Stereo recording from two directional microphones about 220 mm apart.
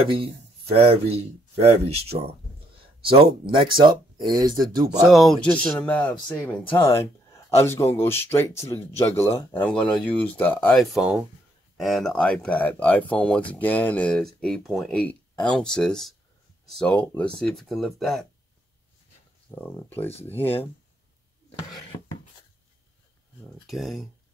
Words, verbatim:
Very, very, very strong. So next up is the Dubop. So just in a matter of saving time, I'm just going to go straight to the jugular, and I'm going to use the iPhone and the iPad. The iPhone, once again, is eight point eight ounces. So let's see if we can lift that. So I'm going to place it here. Okay.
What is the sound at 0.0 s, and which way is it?
Speech, 25° right (ahead or behind).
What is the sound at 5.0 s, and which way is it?
Speech, centre (ahead or behind).